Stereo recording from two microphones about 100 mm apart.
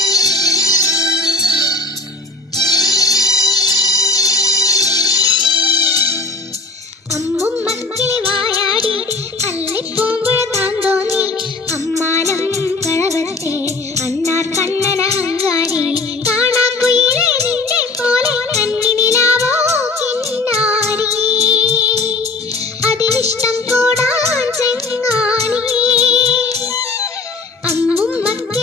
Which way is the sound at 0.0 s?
35° left (ahead or behind).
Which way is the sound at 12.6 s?
30° left (ahead or behind).